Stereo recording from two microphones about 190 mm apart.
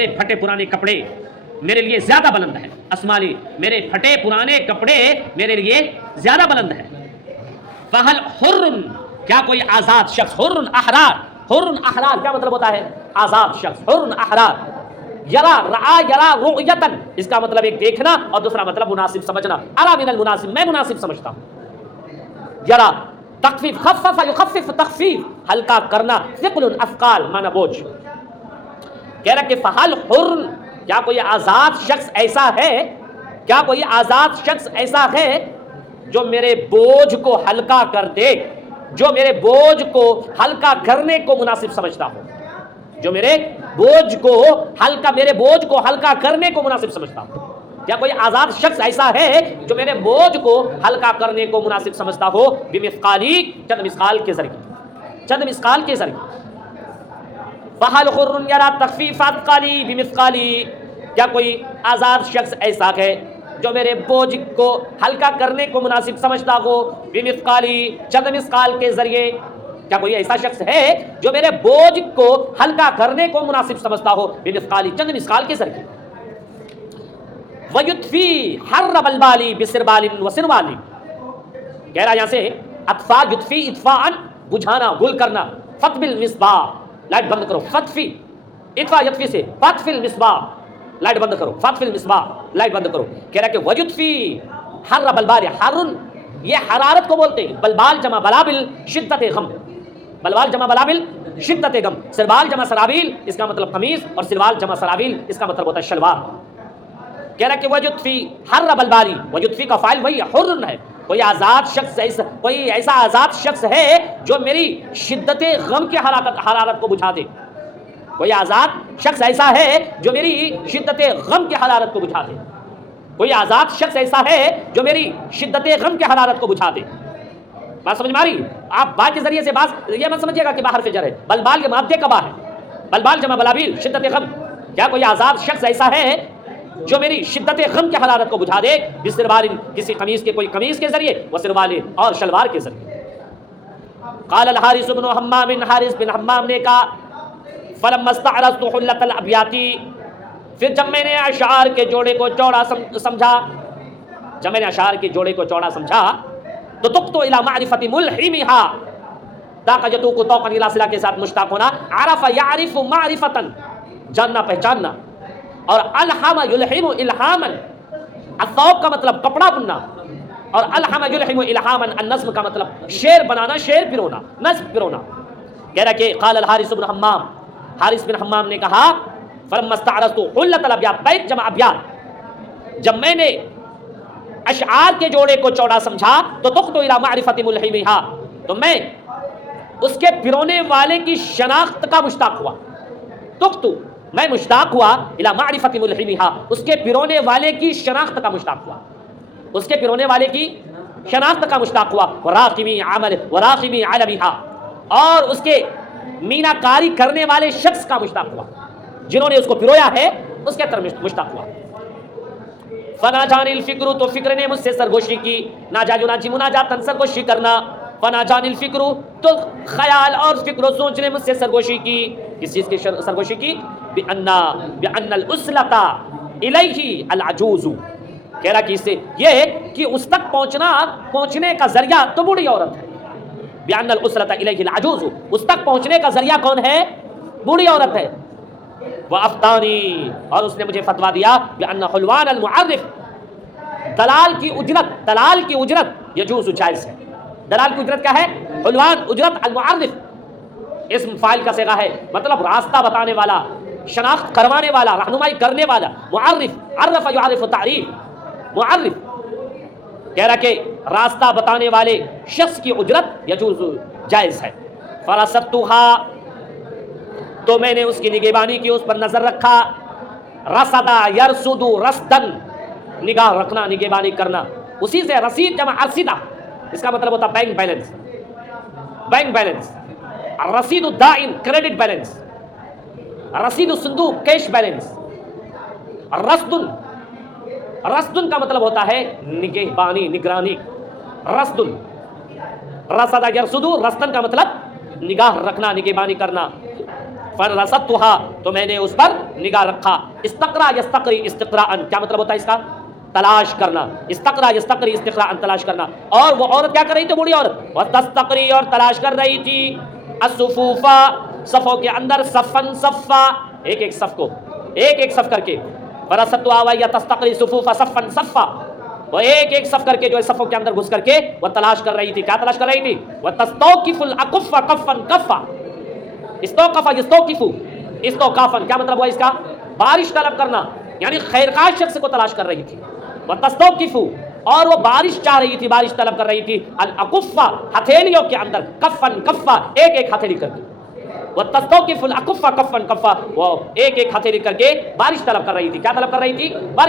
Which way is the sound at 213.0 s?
10° right (ahead or behind).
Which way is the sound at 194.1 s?
10° right (ahead or behind).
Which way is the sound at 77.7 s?
10° right (ahead or behind).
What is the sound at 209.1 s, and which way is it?
A man's voice, 10° right (ahead or behind).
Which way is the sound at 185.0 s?
10° right (ahead or behind).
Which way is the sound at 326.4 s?
5° right (ahead or behind).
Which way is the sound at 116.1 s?
10° right (ahead or behind).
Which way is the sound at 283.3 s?
10° right (ahead or behind).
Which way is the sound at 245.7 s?
10° right (ahead or behind).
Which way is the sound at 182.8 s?
5° right (ahead or behind).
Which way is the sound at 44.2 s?
15° right (ahead or behind).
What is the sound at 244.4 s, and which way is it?
A woman's voice, 15° left (ahead or behind).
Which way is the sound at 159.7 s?
10° right (ahead or behind).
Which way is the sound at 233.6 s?
5° right (ahead or behind).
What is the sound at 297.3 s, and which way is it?
A man's voice, 5° right (ahead or behind).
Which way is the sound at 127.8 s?
5° right (ahead or behind).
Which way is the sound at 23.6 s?
10° right (ahead or behind).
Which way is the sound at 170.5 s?
5° right (ahead or behind).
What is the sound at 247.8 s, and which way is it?
A man's voice, 10° right (ahead or behind).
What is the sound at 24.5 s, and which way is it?
A man's voice, 15° left (ahead or behind).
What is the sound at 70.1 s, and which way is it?
A man's voice, 10° right (ahead or behind).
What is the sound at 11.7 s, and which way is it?
A man's voice, 20° right (ahead or behind).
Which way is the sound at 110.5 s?
10° right (ahead or behind).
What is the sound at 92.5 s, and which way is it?
A man's voice, 10° right (ahead or behind).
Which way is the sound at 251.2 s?
10° right (ahead or behind).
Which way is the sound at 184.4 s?
10° right (ahead or behind).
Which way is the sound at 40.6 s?
10° right (ahead or behind).